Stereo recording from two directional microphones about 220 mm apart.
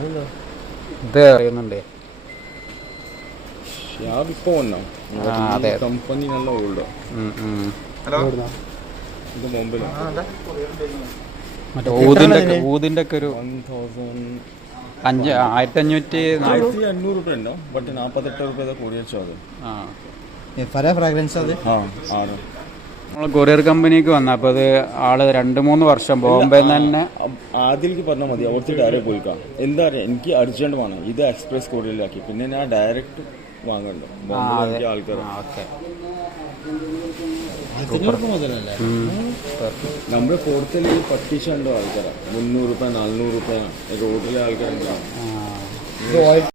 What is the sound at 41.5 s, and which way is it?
A man's voice, 40° left (ahead or behind).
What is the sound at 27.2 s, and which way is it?
A man's voice, 40° left (ahead or behind).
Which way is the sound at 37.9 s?
35° left (ahead or behind).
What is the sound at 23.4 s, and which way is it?
A man's voice, centre (ahead or behind).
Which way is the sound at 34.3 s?
15° left (ahead or behind).